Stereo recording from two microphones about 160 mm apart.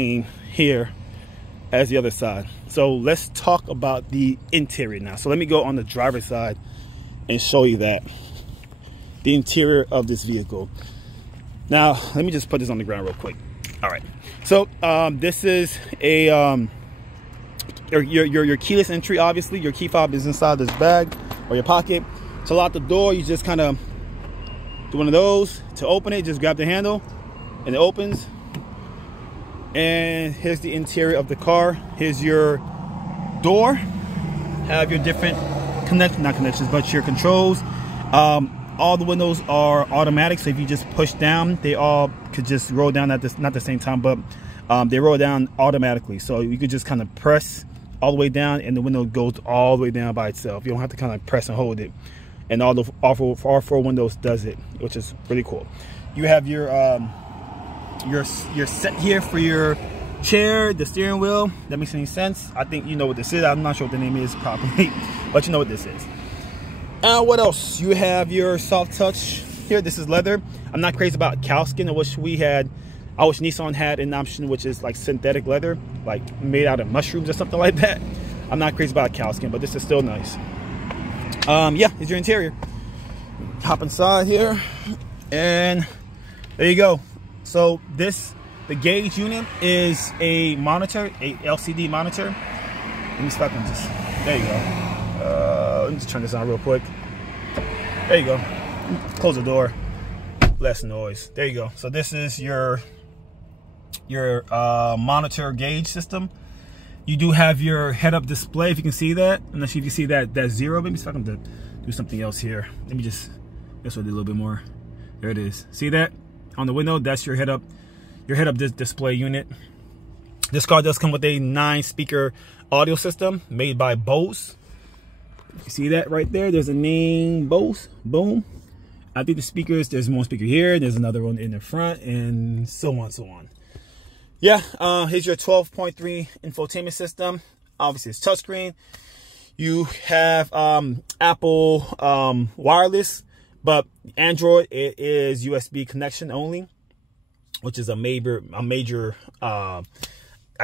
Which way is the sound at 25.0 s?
15° right (ahead or behind).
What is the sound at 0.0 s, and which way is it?
Speech, 15° right (ahead or behind).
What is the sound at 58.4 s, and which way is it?
Speech, 55° right (ahead or behind).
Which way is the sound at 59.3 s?
15° right (ahead or behind).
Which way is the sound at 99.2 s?
25° right (ahead or behind).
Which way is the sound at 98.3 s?
80° right.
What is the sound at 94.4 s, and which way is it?
Speech, 70° right (ahead or behind).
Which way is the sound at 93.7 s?
45° right (ahead or behind).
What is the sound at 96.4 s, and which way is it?
Speech, 15° right (ahead or behind).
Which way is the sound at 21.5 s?
35° right (ahead or behind).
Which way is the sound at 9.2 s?
40° right (ahead or behind).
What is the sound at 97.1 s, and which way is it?
Vehicle, 50° right (ahead or behind).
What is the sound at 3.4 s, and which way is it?
Speech, 30° right (ahead or behind).